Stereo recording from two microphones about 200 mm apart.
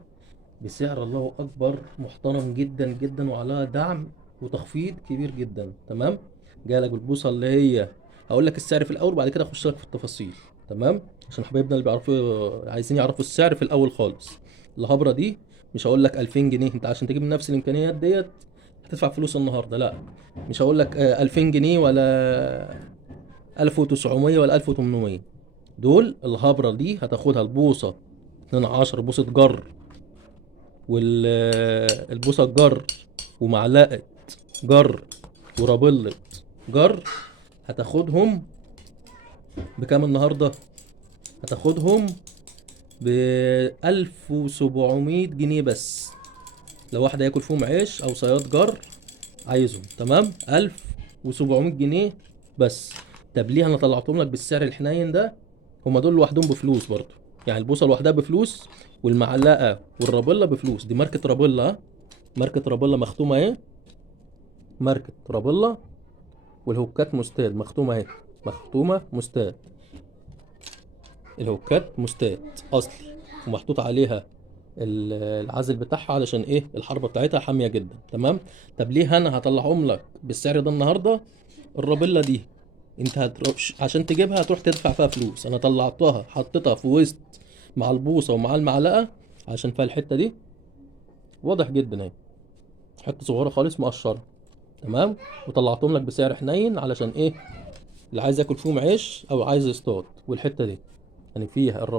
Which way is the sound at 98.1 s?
30° right (ahead or behind).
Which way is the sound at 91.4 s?
25° right (ahead or behind).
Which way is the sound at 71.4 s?
35° right (ahead or behind).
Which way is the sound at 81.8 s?
40° right (ahead or behind).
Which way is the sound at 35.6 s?
60° right (ahead or behind).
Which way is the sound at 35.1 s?
10° left (ahead or behind).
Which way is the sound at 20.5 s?
60° right (ahead or behind).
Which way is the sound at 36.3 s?
60° right (ahead or behind).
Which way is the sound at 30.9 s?
60° right (ahead or behind).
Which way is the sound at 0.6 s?
60° right (ahead or behind).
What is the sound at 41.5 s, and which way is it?
Speech, 65° right (ahead or behind).